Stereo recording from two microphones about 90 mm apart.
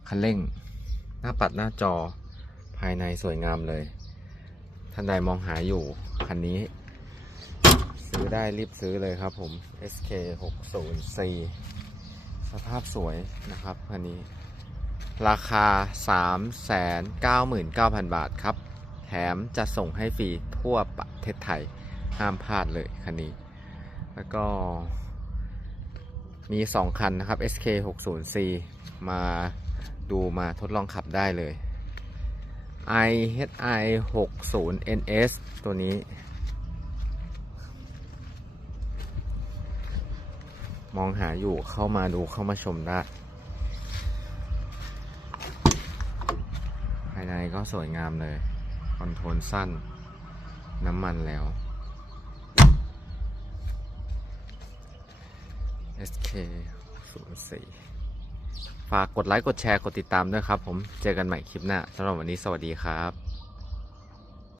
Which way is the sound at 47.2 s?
15° right (ahead or behind).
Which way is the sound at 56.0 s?
Centre (ahead or behind).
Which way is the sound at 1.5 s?
20° left (ahead or behind).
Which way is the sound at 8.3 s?
25° right (ahead or behind).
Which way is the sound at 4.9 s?
5° right (ahead or behind).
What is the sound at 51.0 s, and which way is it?
Speech, 10° right (ahead or behind).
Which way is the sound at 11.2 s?
35° right (ahead or behind).